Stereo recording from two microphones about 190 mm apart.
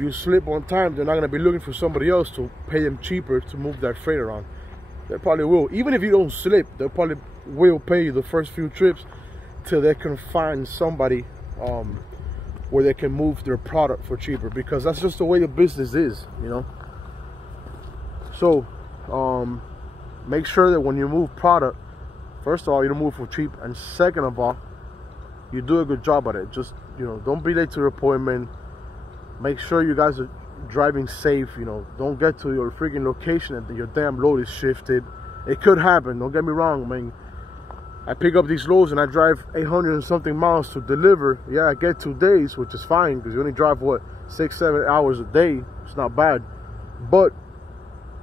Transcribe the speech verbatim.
you slip one time, they're not going to be looking for somebody else to pay them cheaper to move that freight around. They probably will. Even if you don't slip, they probably will pay you the first few trips till they can find somebody um, where they can move their product for cheaper, because that's just the way the business is, you know. So um, make sure that when you move product, first of all, you don't move for cheap, and second of all, you do a good job at it. Just, you know, don't be late to your appointment. Make sure you guys are driving safe, you know. Don't get to your freaking location and your damn load is shifted. It could happen, don't get me wrong. I mean, I pick up these loads and I drive eight hundred and something miles to deliver. Yeah, I get two days, which is fine, because you only drive, what, six, seven hours a day. It's not bad. But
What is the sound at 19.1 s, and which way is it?
Speech, 15° right (ahead or behind).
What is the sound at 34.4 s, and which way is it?
Speech, 5° right (ahead or behind).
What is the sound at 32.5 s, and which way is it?
Speech, 25° right (ahead or behind).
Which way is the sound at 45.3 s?
35° right (ahead or behind).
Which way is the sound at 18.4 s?
25° right (ahead or behind).